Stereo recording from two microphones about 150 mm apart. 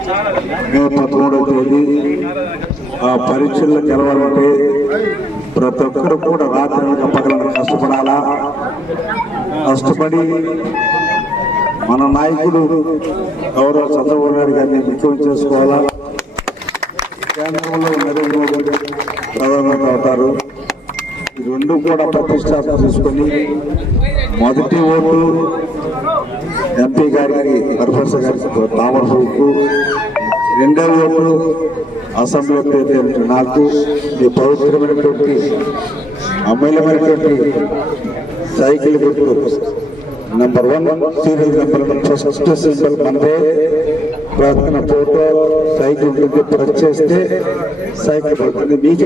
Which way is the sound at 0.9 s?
25° left (ahead or behind).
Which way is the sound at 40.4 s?
30° left (ahead or behind).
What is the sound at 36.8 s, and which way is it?
A man's voice, 25° left (ahead or behind).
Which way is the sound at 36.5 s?
45° left (ahead or behind).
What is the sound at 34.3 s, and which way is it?
A man's voice, 35° left (ahead or behind).